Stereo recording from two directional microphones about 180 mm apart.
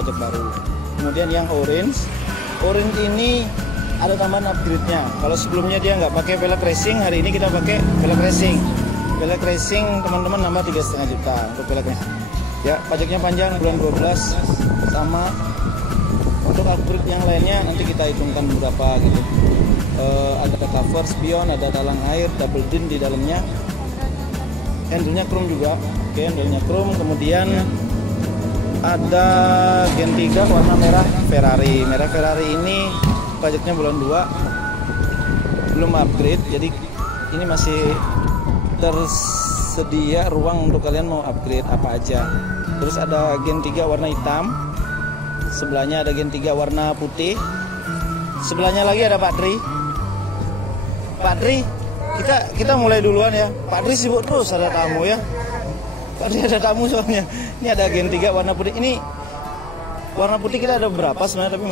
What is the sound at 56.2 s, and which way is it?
A man's voice, 55° left (ahead or behind).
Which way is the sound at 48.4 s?
55° left (ahead or behind).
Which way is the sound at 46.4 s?
55° left (ahead or behind).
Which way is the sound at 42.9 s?
55° left (ahead or behind).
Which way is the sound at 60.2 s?
55° left (ahead or behind).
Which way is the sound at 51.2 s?
55° left (ahead or behind).